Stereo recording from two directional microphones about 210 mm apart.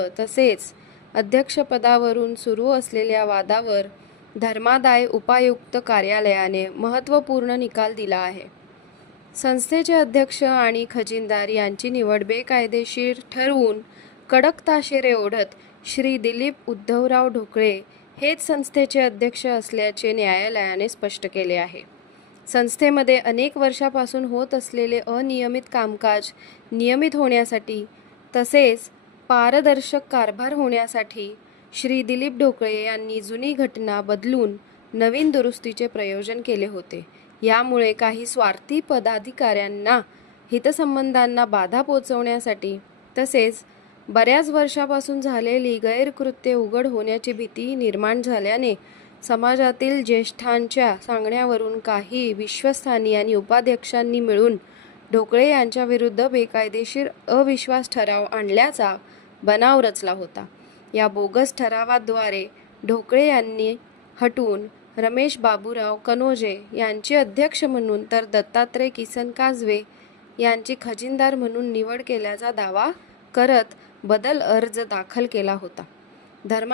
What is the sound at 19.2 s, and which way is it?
A woman's voice, 55° left (ahead or behind).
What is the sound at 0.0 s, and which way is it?
A woman's voice, 55° left (ahead or behind).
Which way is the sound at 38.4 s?
60° left (ahead or behind).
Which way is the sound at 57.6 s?
55° left (ahead or behind).